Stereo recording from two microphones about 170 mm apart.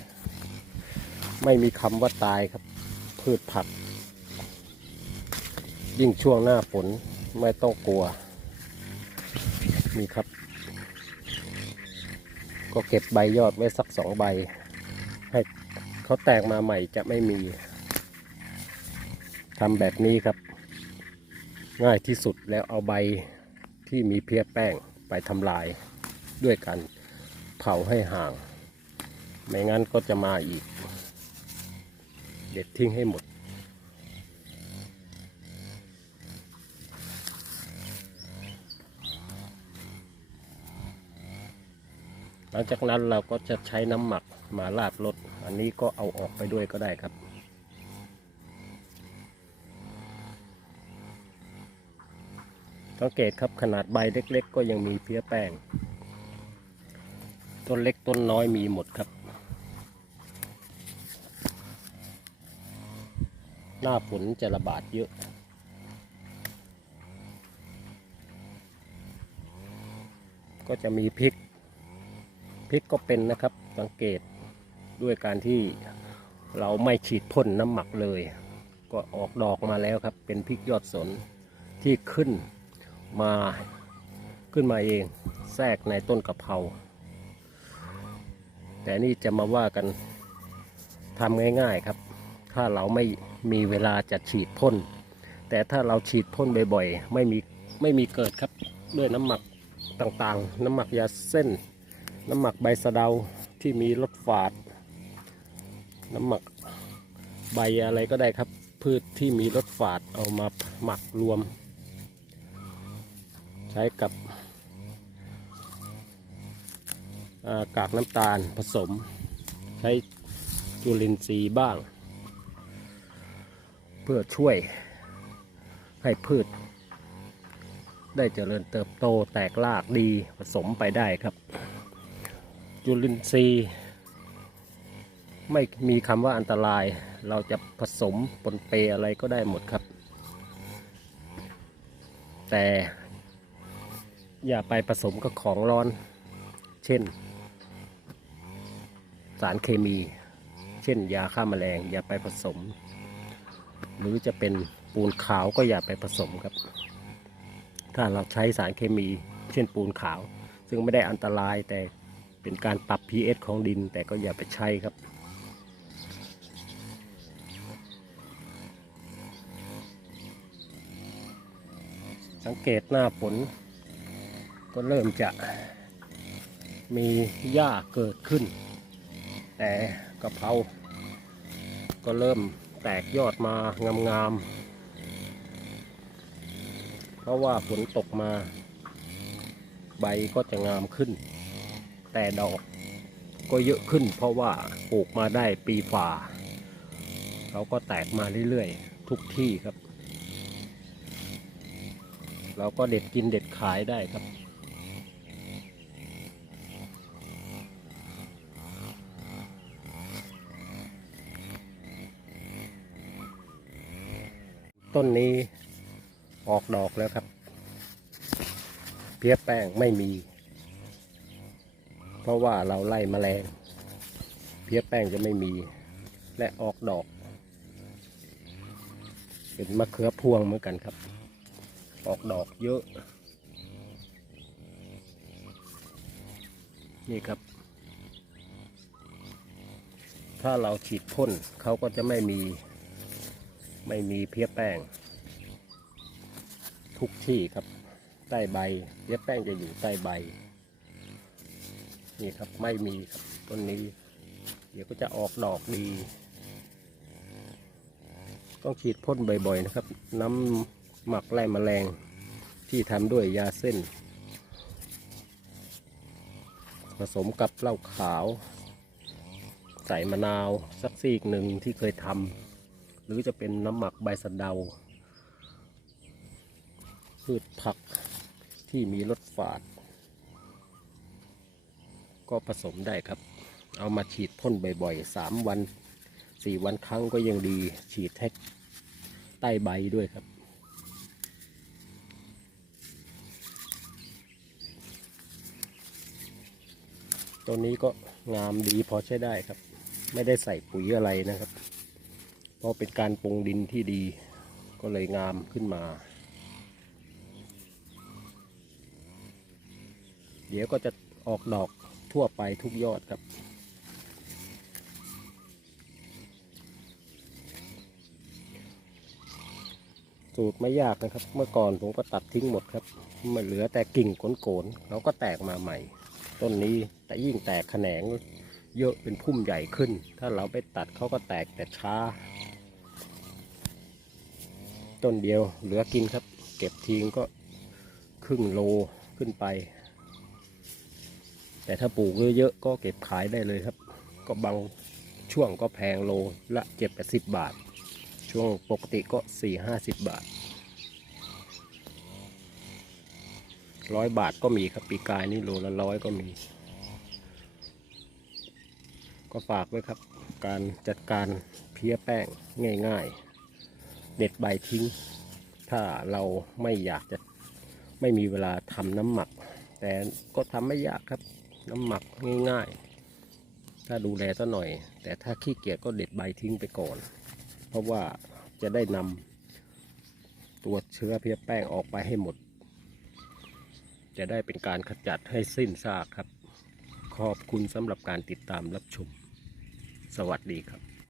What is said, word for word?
ไม่มีคำว่าตายครับพืชผักยิ่งช่วงหน้าฝนไม่ต้องกลัวนี่ครับก็เก็บใบยอดไว้สักสองใบให้เขาแตกมาใหม่จะไม่มีทำแบบนี้ครับง่ายที่สุดแล้วเอาใบที่มีเพี้ยแป้งไปทำลายด้วยกันเผาให้ห่างไม่งั้นก็จะมาอีกเด็ดทิ้งให้หมดหลังจากนั้นเราก็จะใช้น้ำหมักมาราดรถอันนี้ก็เอาออกไปด้วยก็ได้ครับสังเกตครับขนาดใบเล็กๆก็ยังมีเพี้ยแป้งต้นเล็กต้นน้อยมีหมดครับหน้าฝนจะระบาดเยอะก็จะมีพริกพริกก็เป็นนะครับสังเกตด้วยการที่เราไม่ฉีดพ่นน้ำหมักเลยก็ออกดอกมาแล้วครับเป็นพริกยอดสนที่ขึ้นมาขึ้นมาเองแทรกในต้นกะเพราแต่นี่จะมาว่ากันทำง่ายๆครับถ้าเราไม่มีเวลาจะฉีดพ่นแต่ถ้าเราฉีดพ่นบ่อยๆไม่มีไม่มีเกิดครับด้วยน้ำหมักต่างๆน้ำหมักยาเส้นน้ำหมักใบสะเดาที่มีรสฝาดน้ำหมักใบอะไรก็ได้ครับพืชที่มีรสฝาดเอามาหมักรวมใช้กับกากน้ำตาลผสมใช้จุลินทรีย์บ้างเพื่อช่วยให้พืชได้เจริญเติบโตแตกรากดีผสมไปได้ครับจุลินทรีย์ไม่มีคำว่าอันตรายเราจะผสมปนเปอะไรก็ได้หมดครับแต่อย่าไปผสมกับของร้อนเช่นสารเคมีเช่นยาฆ่าแมลงอย่าไปผสมหรือจะเป็นปูนขาวก็อย่าไปผสมครับถ้าเราใช้สารเคมีเช่นปูนขาวซึ่งไม่ได้อันตรายแต่เป็นการปรับ พี เอช ของดินแต่ก็อย่าไปใช้ครับสังเกตหน้าฝนก็เริ่มจะมีหญ้าเกิดขึ้นแต่กะเพราก็เริ่มแตกยอดมางามๆเพราะว่าฝนตกมาใบก็จะงามขึ้นแต่ดอกก็เยอะขึ้นเพราะว่าปลูกมาได้ปีฝ่าเขาก็แตกมาเรื่อยๆทุกที่ครับเราก็เด็ดกินเด็ดขายได้ครับ ต้นนี้ออกดอกแล้วครับเพี้ยแป้งไม่มีเพราะว่าเราไล่แมลงเพี้ยแป้งจะไม่มีและออกดอกเป็นมะเขือพวงเหมือนกันครับออกดอกเยอะนี่ครับถ้าเราฉีดพ่นเขาก็จะไม่มีไม่มีเพี้ยแป้งทุกที่ครับใต้ใบเพี้ยแป้งจะอยู่ใต้ใบนี่ครับไม่มีครับต้นนี้เดี๋ยวก็จะออกดอกดีต้องฉีดพ่นบ่อยๆนะครับน้ำหมักไล่แมลงที่ทำด้วยยาเส้นผสมกับเหล้าขาวใส่มะนาวสักซีกหนึ่งที่เคยทำหรือจะเป็นน้ำหมักใบสะเดาพืชผักที่มีรสฝาดก็ผสมได้ครับเอามาฉีดพ่นบ่อยๆสามวันสี่วันครั้งก็ยังดีฉีดให้ใต้ใบด้วยครับต้นนี้ก็งามดีพอใช้ได้ครับไม่ได้ใส่ปุ๋ยอะไรนะครับเพราะเป็นการปรุงดินที่ดีก็เลยงามขึ้นมาเดี๋ยวก็จะออกดอกทั่วไปทุกยอดครับสูตรไม่ยากนะครับเมื่อก่อนผมก็ตัดทิ้งหมดครับมันเหลือแต่กิ่งโกนๆเราก็แตกมาใหม่ต้นนี้แต่ยิ่งแตกแขนงเยอะเป็นพุ่มใหญ่ขึ้นถ้าเราไปตัดเขาก็แตกแต่ช้าต้นเดียวเหลือกินครับเก็บทิ้งก็ครึ่งโลขึ้นไปแต่ถ้าปลูกเยอะๆก็เก็บขายได้เลยครับก็บางช่วงก็แพงโลละเจ็ดแปดสิบบาทช่วงปกติก็สี่ห้าสิบบาทร้อยบาทก็มีครับปีกายนี่โลละร้อยก็มีก็ฝากไว้ครับการจัดการเพี้ยแป้งง่ายๆเด็ดใบทิ้งถ้าเราไม่อยากจะไม่มีเวลาทำน้ำหมักแต่ก็ทำไม่ยากครับน้ำหมักง่ายๆถ้าดูแลซะหน่อยแต่ถ้าขี้เกียจก็เด็ดใบทิ้งไปก่อนเพราะว่าจะได้นำตัวเชื้อเพี้ยแป้งออกไปให้หมดจะได้เป็นการขจัดให้สิ้นซากครับขอบคุณสำหรับการติดตามรับชมสวัสดีครับ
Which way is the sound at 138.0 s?
20° right (ahead or behind).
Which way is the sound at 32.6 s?
20° right (ahead or behind).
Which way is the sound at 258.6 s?
15° right (ahead or behind).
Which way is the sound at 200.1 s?
90° right.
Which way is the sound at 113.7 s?
25° right (ahead or behind).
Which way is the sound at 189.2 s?
90° right.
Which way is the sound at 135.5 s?
20° right (ahead or behind).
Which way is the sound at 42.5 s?
25° right (ahead or behind).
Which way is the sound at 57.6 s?
10° right (ahead or behind).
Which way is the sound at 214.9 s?
15° right (ahead or behind).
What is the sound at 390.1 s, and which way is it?
Speech, 10° right (ahead or behind).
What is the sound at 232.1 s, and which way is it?
Speech, 15° right (ahead or behind).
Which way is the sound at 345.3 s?
10° right (ahead or behind).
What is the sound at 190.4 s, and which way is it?
Speech, 20° right (ahead or behind).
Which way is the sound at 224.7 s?
15° right (ahead or behind).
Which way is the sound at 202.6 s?
20° right (ahead or behind).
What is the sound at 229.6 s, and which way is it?
Speech, 20° right (ahead or behind).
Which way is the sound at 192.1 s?
15° right (ahead or behind).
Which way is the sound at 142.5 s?
20° right (ahead or behind).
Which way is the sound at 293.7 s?
90° right.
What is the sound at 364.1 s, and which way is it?
Speech, 15° right (ahead or behind).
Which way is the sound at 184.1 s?
15° right (ahead or behind).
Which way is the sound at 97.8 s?
30° right (ahead or behind).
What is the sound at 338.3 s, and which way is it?
Speech, 15° right (ahead or behind).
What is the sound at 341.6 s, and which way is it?
Speech, 20° right (ahead or behind).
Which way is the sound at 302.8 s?
10° right (ahead or behind).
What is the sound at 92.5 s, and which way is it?
Speech, 20° right (ahead or behind).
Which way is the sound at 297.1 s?
25° right (ahead or behind).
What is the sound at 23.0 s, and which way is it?
Speech, 15° right (ahead or behind).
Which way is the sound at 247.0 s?
20° right (ahead or behind).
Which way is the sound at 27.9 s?
20° right (ahead or behind).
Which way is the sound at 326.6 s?
15° right (ahead or behind).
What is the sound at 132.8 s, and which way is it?
Speech, 25° right (ahead or behind).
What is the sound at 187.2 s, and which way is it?
Speech, 15° right (ahead or behind).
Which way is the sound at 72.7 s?
20° right (ahead or behind).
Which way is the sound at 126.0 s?
15° right (ahead or behind).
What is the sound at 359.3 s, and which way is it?
Speech, 10° right (ahead or behind).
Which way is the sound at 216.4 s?
15° right (ahead or behind).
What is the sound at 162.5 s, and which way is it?
Speech, 10° right (ahead or behind).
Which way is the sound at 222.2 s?
15° right (ahead or behind).